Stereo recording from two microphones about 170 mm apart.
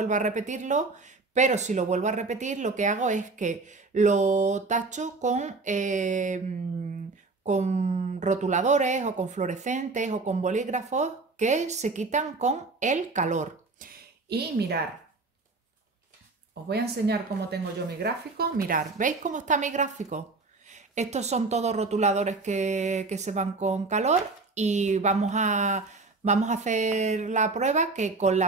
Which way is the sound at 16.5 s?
75° right (ahead or behind).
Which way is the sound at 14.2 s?
75° right (ahead or behind).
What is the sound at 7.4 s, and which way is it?
Speech, 45° right (ahead or behind).